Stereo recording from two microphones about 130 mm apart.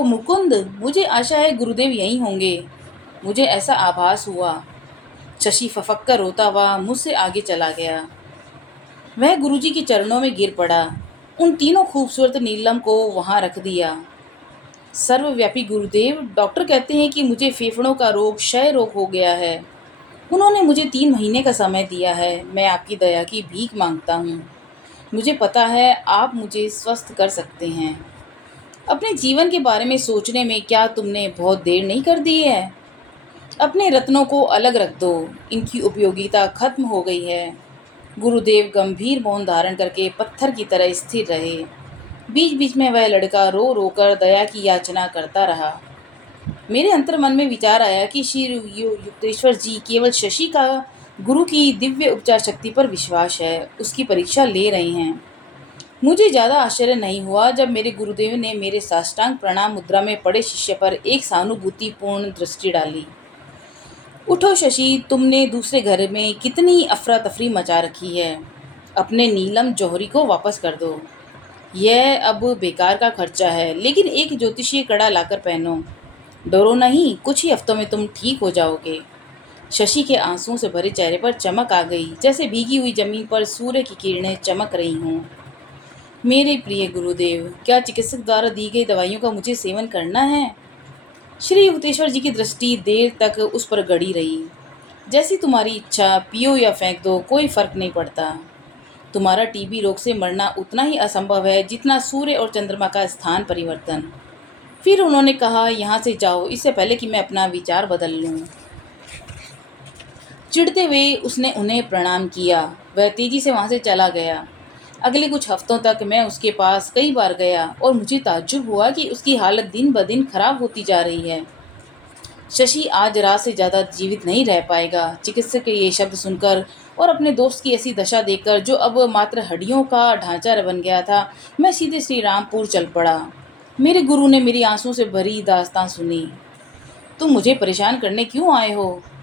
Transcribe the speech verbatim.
मुकुंद, मुझे आशा है गुरुदेव यहीं होंगे। मुझे ऐसा आभास हुआ। शशि फफक कर रोता हुआ मुझसे आगे चला गया। वह गुरुजी के चरणों में गिर पड़ा। उन तीनों खूबसूरत नीलम को वहाँ रख दिया। सर्वव्यापी गुरुदेव, डॉक्टर कहते हैं कि मुझे फेफड़ों का रोग, क्षय रोग हो गया है। उन्होंने मुझे तीन महीने का समय दिया है। मैं आपकी दया की भीख मांगता हूँ। मुझे पता है आप मुझे स्वस्थ कर सकते हैं। अपने जीवन के बारे में सोचने में क्या तुमने बहुत देर नहीं कर दी है? अपने रत्नों को अलग रख दो, इनकी उपयोगिता खत्म हो गई है। गुरुदेव गंभीर मौन धारण करके पत्थर की तरह स्थिर रहे। बीच बीच में वह लड़का रो रो कर दया की याचना करता रहा। मेरे अंतर्मन में विचार आया कि श्री युक्तेश्वर जी केवल शशि का गुरु की दिव्य उपचार शक्ति पर विश्वास है, उसकी परीक्षा ले रहे हैं। मुझे ज़्यादा आश्चर्य नहीं हुआ जब मेरे गुरुदेव ने मेरे साष्टांग प्रणाम मुद्रा में पड़े शिष्य पर एक सहानुभूतिपूर्ण दृष्टि डाली। उठो शशि, तुमने दूसरे घर में कितनी अफरा तफरी मचा रखी है। अपने नीलम जौहरी को वापस कर दो। यह अब बेकार का खर्चा है, लेकिन एक ज्योतिषीय कड़ा लाकर पहनो। डरो नहीं, कुछ ही हफ्तों में तुम ठीक हो जाओगे। शशि के आंसुओं से भरे चेहरे पर चमक आ गई, जैसे भीगी हुई जमीन पर सूर्य की किरणें चमक रही हों। मेरे प्रिय गुरुदेव, क्या चिकित्सक द्वारा दी गई दवाइयों का मुझे सेवन करना है? श्री युक्तेश्वर जी की दृष्टि देर तक उस पर गड़ी रही। जैसी तुम्हारी इच्छा, पियो या फेंक दो, कोई फर्क नहीं पड़ता। तुम्हारा टीबी रोग से मरना उतना ही असंभव है जितना सूर्य और चंद्रमा का स्थान परिवर्तन। फिर उन्होंने कहा, यहाँ से जाओ, इससे पहले कि मैं अपना विचार बदल लूँ। चिढ़ते हुए उसने उन्हें प्रणाम किया। वह तेजी से वहाँ से चला गया। अगले कुछ हफ्तों तक मैं उसके पास कई बार गया और मुझे ताज्जुब हुआ कि उसकी हालत दिन ब दिन खराब होती जा रही है। शशि आज रात से ज़्यादा जीवित नहीं रह पाएगा। चिकित्सक के ये शब्द सुनकर और अपने दोस्त की ऐसी दशा देखकर, जो अब मात्र हड्डियों का ढांचा बन गया था, मैं सीधे श्री रामपुर चल पड़ा। मेरे गुरु ने मेरी आंसुओं से भरी दास्तां सुनी। तुम मुझे परेशान करने क्यों आए हो?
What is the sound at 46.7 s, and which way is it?
Speech, 45° left (ahead or behind).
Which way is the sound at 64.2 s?
40° left (ahead or behind).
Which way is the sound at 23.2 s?
45° left (ahead or behind).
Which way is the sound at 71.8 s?
45° left (ahead or behind).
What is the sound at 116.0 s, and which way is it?
A woman's voice, 40° left (ahead or behind).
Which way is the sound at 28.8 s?
40° left (ahead or behind).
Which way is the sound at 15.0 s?
45° left (ahead or behind).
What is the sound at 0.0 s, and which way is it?
A woman's voice, 40° left (ahead or behind).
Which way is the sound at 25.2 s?
45° left (ahead or behind).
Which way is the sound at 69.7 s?
45° left (ahead or behind).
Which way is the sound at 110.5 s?
40° left (ahead or behind).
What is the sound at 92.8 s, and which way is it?
Speech, 45° left (ahead or behind).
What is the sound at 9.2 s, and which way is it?
A woman's voice, 45° left (ahead or behind).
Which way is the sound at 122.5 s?
40° left (ahead or behind).